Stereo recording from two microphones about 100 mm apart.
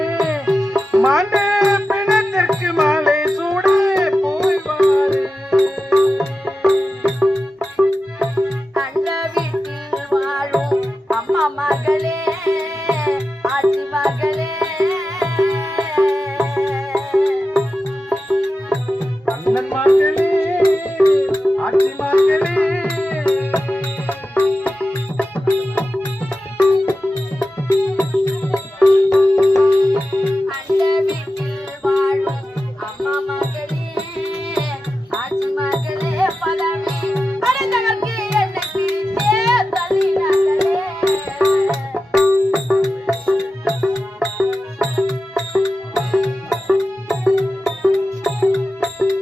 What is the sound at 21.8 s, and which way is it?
Music, 15° left (ahead or behind).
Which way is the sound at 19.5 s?
10° left (ahead or behind).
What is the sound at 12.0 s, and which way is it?
Music, 30° right (ahead or behind).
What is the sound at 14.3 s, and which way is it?
Music, 35° right (ahead or behind).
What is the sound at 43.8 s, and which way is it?
Music, centre (ahead or behind).